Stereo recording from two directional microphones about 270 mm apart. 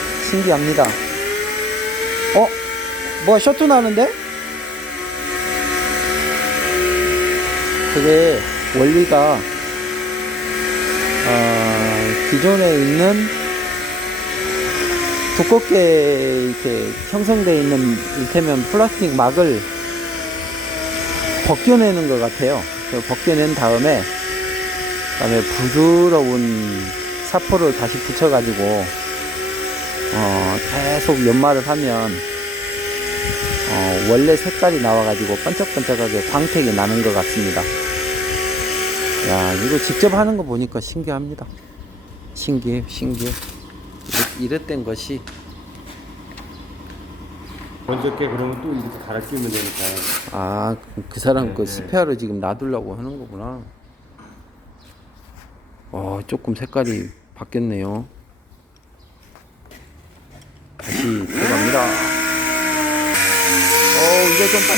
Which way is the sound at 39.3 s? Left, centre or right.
Centre.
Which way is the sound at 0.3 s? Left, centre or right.
Centre.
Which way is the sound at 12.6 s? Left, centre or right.
Centre.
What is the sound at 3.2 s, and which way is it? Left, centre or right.
Speech, centre.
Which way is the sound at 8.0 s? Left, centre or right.
Centre.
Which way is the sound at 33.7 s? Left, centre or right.
Centre.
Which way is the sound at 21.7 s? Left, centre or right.
Centre.